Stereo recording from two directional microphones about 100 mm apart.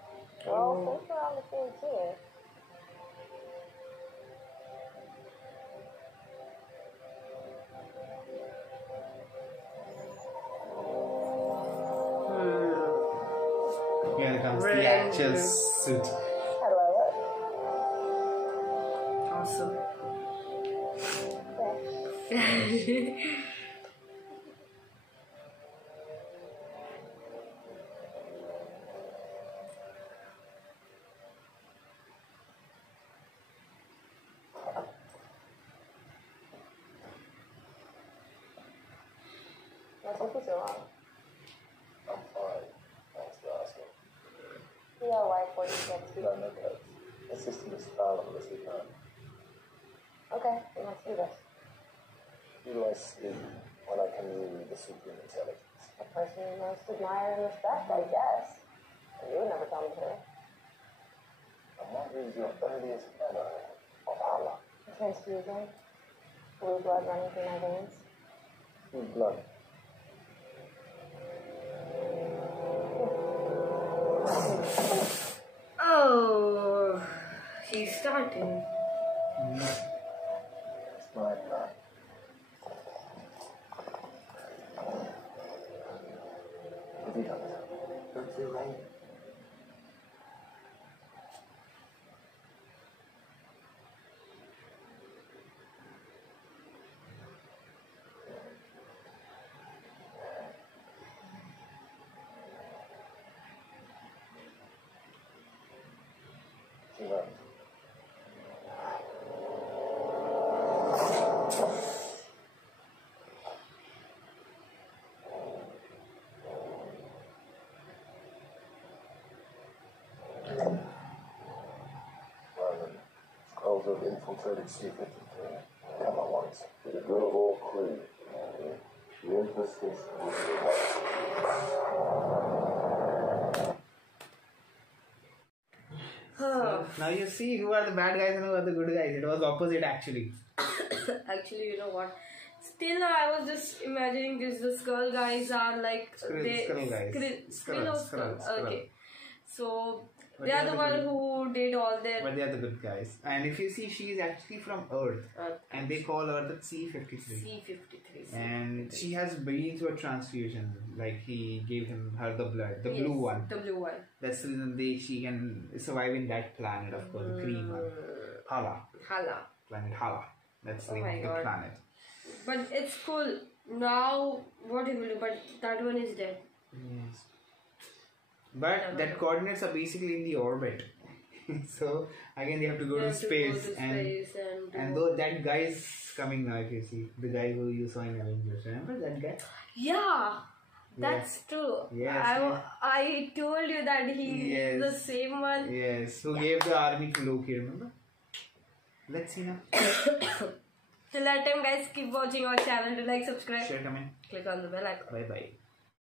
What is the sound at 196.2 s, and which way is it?
Speech, 35° right (ahead or behind).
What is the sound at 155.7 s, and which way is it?
A man's voice, 20° right (ahead or behind).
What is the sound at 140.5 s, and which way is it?
Cough, 25° left (ahead or behind).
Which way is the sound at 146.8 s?
15° right (ahead or behind).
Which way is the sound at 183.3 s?
15° right (ahead or behind).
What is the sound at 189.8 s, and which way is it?
A woman's voice, 15° left (ahead or behind).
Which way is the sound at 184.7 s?
20° right (ahead or behind).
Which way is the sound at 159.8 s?
10° right (ahead or behind).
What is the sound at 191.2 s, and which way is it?
A woman's voice, 30° left (ahead or behind).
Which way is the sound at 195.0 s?
20° left (ahead or behind).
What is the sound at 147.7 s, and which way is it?
Speech, 35° right (ahead or behind).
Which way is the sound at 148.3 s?
15° left (ahead or behind).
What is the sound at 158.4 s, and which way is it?
Speech, 30° right (ahead or behind).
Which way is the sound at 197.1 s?
20° left (ahead or behind).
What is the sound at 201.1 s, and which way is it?
A woman's voice, 20° left (ahead or behind).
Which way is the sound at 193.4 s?
20° left (ahead or behind).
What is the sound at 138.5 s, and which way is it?
Speech, 15° right (ahead or behind).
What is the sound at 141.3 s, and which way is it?
A woman's voice, 20° left (ahead or behind).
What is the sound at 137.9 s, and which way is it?
A man's voice, 25° right (ahead or behind).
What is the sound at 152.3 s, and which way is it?
A man's voice, 30° right (ahead or behind).